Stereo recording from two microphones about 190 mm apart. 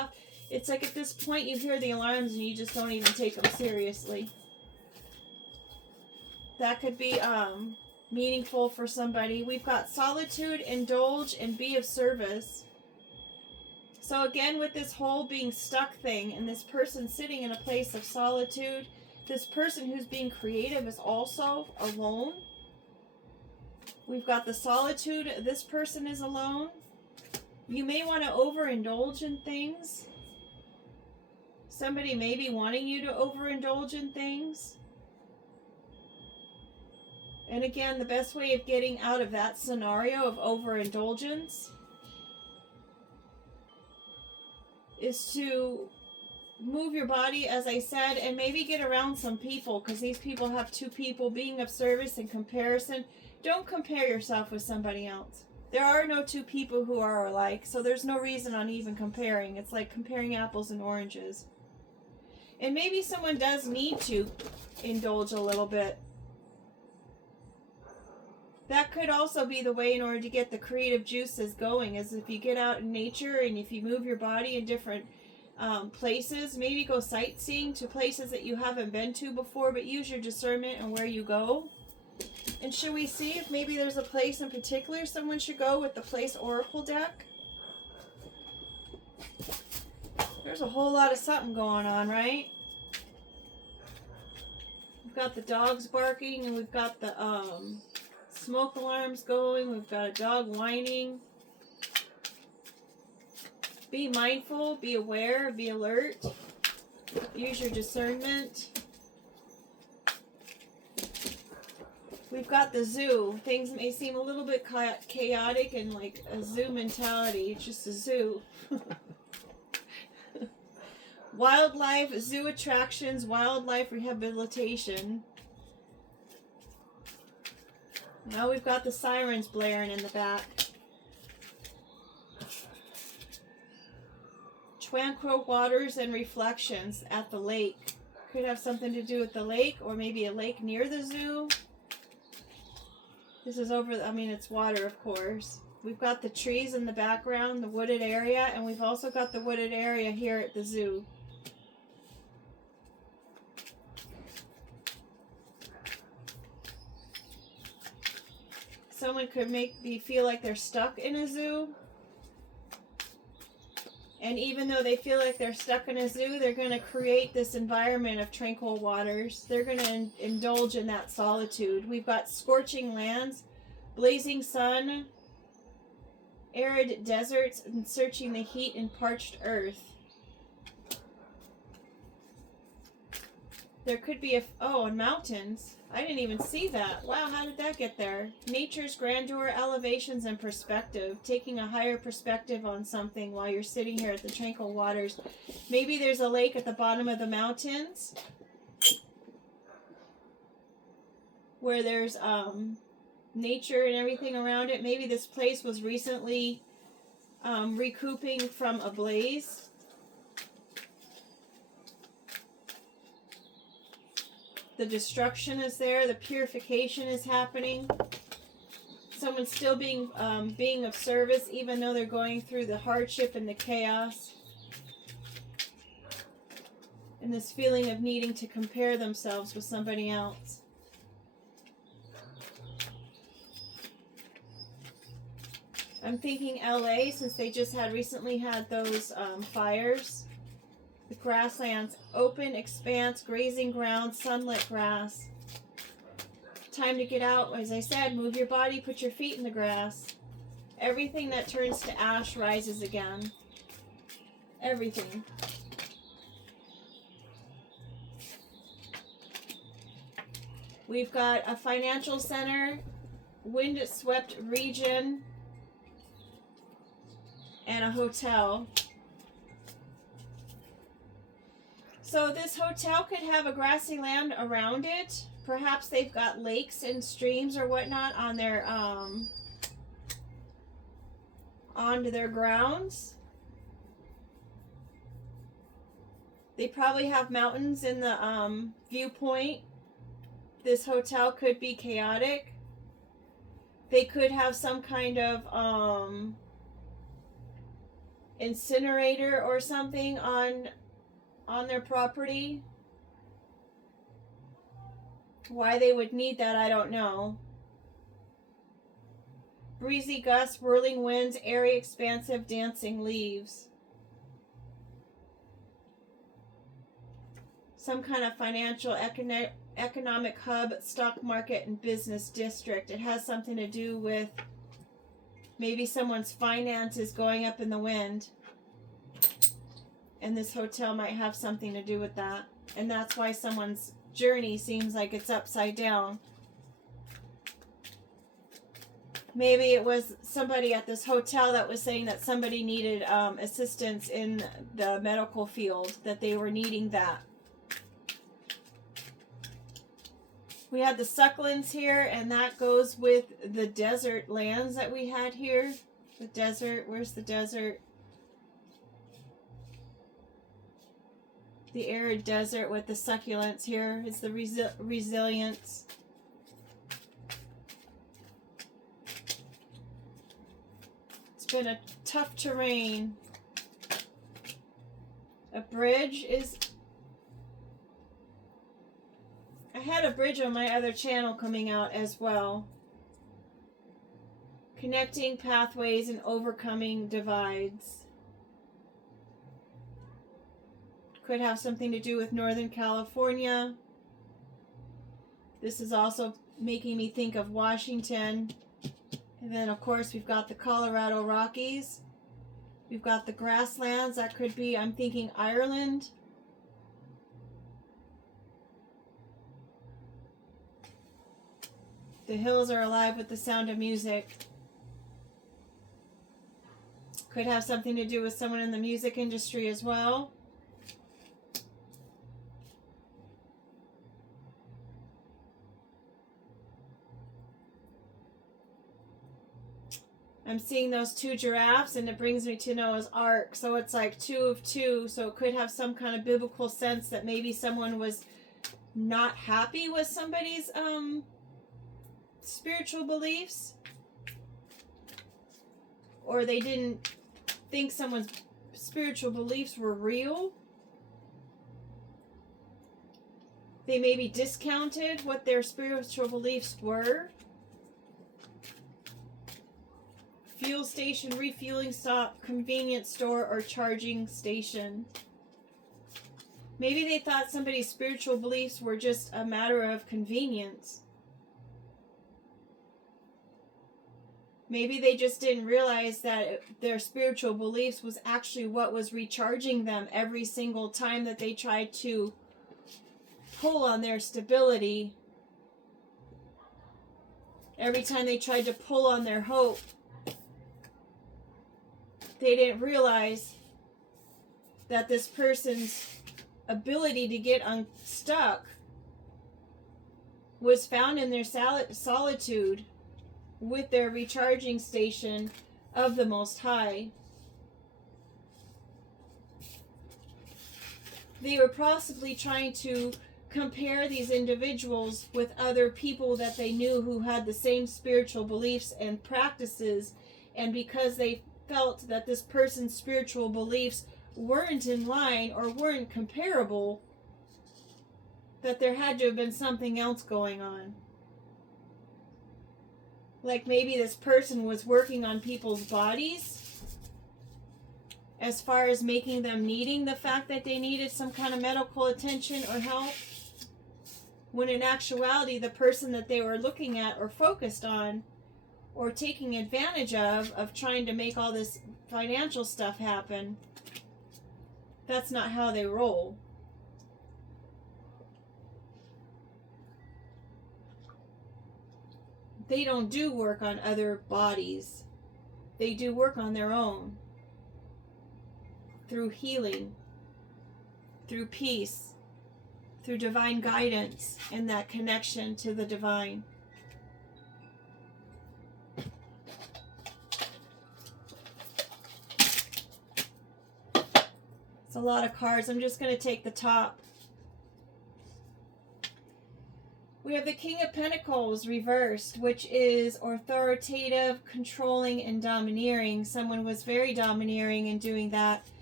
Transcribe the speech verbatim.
It's like at this point you hear the alarms and you just don't even take them seriously. That could be um, meaningful for somebody. We've got solitude, indulge, and be of service. So again, with this whole being stuck thing and this person sitting in a place of solitude, this person who's being creative is also alone. We've got the solitude. This person is alone. You may want to overindulge in things. Somebody may be wanting you to overindulge in things. And again, the best way of getting out of that scenario of overindulgence is to move your body, as I said, and maybe get around some people, because these people have two people. Being of service and comparison. Don't compare yourself with somebody else. There are no two people who are alike, so there's no reason on even comparing. It's like comparing apples and oranges. And maybe someone does need to indulge a little bit. That could also be the way in order to get the creative juices going, is if you get out in nature and if you move your body in different um, places, maybe go sightseeing to places that you haven't been to before, but use your discernment and where you go. And should we see if maybe there's a place in particular someone should go with the Place Oracle deck? There's a whole lot of something going on, right? We've got the dogs barking, and we've got the um, smoke alarms going. We've got a dog whining. Be mindful, be aware, be alert. Use your discernment. We've got the zoo. Things may seem a little bit chaotic and like a zoo mentality. It's just a zoo. Wildlife, zoo attractions, wildlife rehabilitation. Now we've got the sirens blaring in the back. Tranquil waters and reflections at the lake. Could have something to do with the lake, or maybe a lake near the zoo. This is over, I mean, it's water, of course. We've got the trees in the background, the wooded area, and we've also got the wooded area here at the zoo. Someone could make me feel like they're stuck in a zoo. And even though they feel like they're stuck in a zoo, they're going to create this environment of tranquil waters. They're going to in- indulge in that solitude. We've got scorching lands, blazing sun, arid deserts, and searching the heat in parched earth. There could be a... Oh, and mountains. I didn't even see that. Wow, how did that get there? Nature's grandeur, elevations, and perspective. Taking a higher perspective on something while you're sitting here at the tranquil waters. Maybe there's a lake at the bottom of the mountains where there's um, nature and everything around it. Maybe this place was recently um, recouping from a blaze. The destruction is there. The purification is happening. Someone's still being um, being of service, even though they're going through the hardship and the chaos. And this feeling of needing to compare themselves with somebody else. I'm thinking L A, since they just had recently had those um, fires. The grasslands, open expanse, grazing ground, sunlit grass. Time to get out. As I said, move your body, put your feet in the grass. Everything that turns to ash rises again. Everything. We've got a financial center, wind-swept region, and a hotel. So this hotel could have a grassy land around it. Perhaps they've got lakes and streams or whatnot on their um onto their grounds. They probably have mountains in the um viewpoint. This hotel could be chaotic. They could have some kind of um incinerator or something on on their property. Why they would need that, I don't know. Breezy gusts, whirling winds, airy, expansive, dancing leaves. Some kind of financial, economic, economic hub, stock market, and business district. It has something to do with maybe someone's finances going up in the wind. And this hotel might have something to do with that. And that's why someone's journey seems like it's upside down. Maybe it was somebody at this hotel that was saying that somebody needed um, assistance in the medical field, that they were needing that. We had the succulents here, and that goes with the desert lands that we had here. The desert, where's the desert? The arid desert with the succulents here. It's the resi- resilience. It's been a tough terrain. A bridge is... I had a bridge on my other channel coming out as well. Connecting pathways and overcoming divides. Could have something to do with Northern California. This is also making me think of Washington. And then, of course, we've got the Colorado Rockies. We've got the grasslands. That could be, I'm thinking, Ireland. The hills are alive with the sound of music. Could have something to do with someone in the music industry as well. I'm seeing those two giraffes, and it brings me to Noah's Ark. So it's like two of two. So it could have some kind of biblical sense that maybe someone was not happy with somebody's um, spiritual beliefs. Or they didn't think someone's spiritual beliefs were real. They maybe discounted what their spiritual beliefs were. Fuel station, refueling stop, convenience store, or charging station. Maybe they thought somebody's spiritual beliefs were just a matter of convenience. Maybe they just didn't realize that their spiritual beliefs was actually what was recharging them every single time that they tried to pull on their stability. Every time they tried to pull on their hope. They didn't realize that this person's ability to get unstuck was found in their solitude with their recharging station of the Most High. They were possibly trying to compare these individuals with other people that they knew who had the same spiritual beliefs and practices, and because they felt that this person's spiritual beliefs weren't in line or weren't comparable, that there had to have been something else going on. Like maybe this person was working on people's bodies as far as making them needing the fact that they needed some kind of medical attention or help, when in actuality the person that they were looking at or focused on or taking advantage of, of trying to make all this financial stuff happen, that's not how they roll. They don't do work on other bodies. They do work on their own. Through healing, through peace, through divine guidance, and that connection to the divine. It's a lot of cards. I'm just going to take the top. We have the King of Pentacles reversed, which is authoritative, controlling, and domineering. Someone was very domineering in doing that.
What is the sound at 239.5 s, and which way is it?
A woman's voice, 40° left (ahead or behind).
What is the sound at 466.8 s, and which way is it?
A woman's voice, 40° left (ahead or behind).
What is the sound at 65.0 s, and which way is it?
A woman's voice, 35° left (ahead or behind).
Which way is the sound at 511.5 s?
40° left (ahead or behind).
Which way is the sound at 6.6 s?
35° left (ahead or behind).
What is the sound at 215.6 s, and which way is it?
Speech, 40° left (ahead or behind).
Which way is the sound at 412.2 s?
40° left (ahead or behind).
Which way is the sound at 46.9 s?
40° left (ahead or behind).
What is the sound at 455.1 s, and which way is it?
A woman's voice, 40° left (ahead or behind).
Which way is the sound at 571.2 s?
40° left (ahead or behind).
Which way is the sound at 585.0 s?
35° left (ahead or behind).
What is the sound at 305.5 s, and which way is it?
A woman's voice, 40° left (ahead or behind).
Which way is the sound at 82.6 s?
25° left (ahead or behind).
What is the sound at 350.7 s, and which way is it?
Speech, 35° left (ahead or behind).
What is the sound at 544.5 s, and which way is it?
A woman's voice, 40° left (ahead or behind).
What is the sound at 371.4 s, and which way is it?
A woman's voice, 40° left (ahead or behind).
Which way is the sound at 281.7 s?
40° left (ahead or behind).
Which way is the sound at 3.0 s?
40° left (ahead or behind).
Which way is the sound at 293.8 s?
40° left (ahead or behind).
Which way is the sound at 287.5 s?
40° left (ahead or behind).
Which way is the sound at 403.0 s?
40° left (ahead or behind).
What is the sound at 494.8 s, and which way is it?
A woman's voice, 40° left (ahead or behind).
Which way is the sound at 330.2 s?
40° left (ahead or behind).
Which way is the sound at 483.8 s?
40° left (ahead or behind).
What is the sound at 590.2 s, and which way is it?
A woman's voice, 40° left (ahead or behind).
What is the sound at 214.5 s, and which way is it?
Speech, 40° left (ahead or behind).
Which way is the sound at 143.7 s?
40° left (ahead or behind).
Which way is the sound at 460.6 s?
40° left (ahead or behind).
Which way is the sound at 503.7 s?
40° left (ahead or behind).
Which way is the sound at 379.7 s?
40° left (ahead or behind).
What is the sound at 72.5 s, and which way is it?
A woman's voice, 40° left (ahead or behind).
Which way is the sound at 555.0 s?
40° left (ahead or behind).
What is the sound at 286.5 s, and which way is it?
A woman's voice, 40° left (ahead or behind).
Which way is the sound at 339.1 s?
35° left (ahead or behind).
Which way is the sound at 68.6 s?
40° left (ahead or behind).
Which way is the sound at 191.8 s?
40° left (ahead or behind).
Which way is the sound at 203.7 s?
40° left (ahead or behind).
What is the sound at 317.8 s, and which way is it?
A woman's voice, 40° left (ahead or behind).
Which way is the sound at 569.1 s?
40° left (ahead or behind).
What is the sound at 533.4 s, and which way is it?
A woman's voice, 40° left (ahead or behind).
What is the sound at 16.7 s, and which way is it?
A woman's voice, 55° left (ahead or behind).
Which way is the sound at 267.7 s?
40° left (ahead or behind).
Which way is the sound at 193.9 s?
50° left (ahead or behind).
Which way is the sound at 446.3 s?
40° left (ahead or behind).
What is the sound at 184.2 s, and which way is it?
A woman's voice, 40° left (ahead or behind).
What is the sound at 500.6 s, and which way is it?
A woman's voice, 40° left (ahead or behind).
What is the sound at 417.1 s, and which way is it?
A woman's voice, 40° left (ahead or behind).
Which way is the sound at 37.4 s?
40° left (ahead or behind).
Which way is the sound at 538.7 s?
40° left (ahead or behind).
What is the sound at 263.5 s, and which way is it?
A woman's voice, 40° left (ahead or behind).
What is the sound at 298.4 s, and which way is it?
A woman's voice, 40° left (ahead or behind).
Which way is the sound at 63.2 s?
40° left (ahead or behind).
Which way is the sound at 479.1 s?
40° left (ahead or behind).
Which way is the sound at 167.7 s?
40° left (ahead or behind).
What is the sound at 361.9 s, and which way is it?
Speech, 40° left (ahead or behind).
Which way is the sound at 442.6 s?
40° left (ahead or behind).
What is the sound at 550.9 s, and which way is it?
Speech, 40° left (ahead or behind).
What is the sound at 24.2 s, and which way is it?
A woman's voice, 40° left (ahead or behind).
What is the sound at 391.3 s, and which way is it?
Speech, 40° left (ahead or behind).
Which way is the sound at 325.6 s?
40° left (ahead or behind).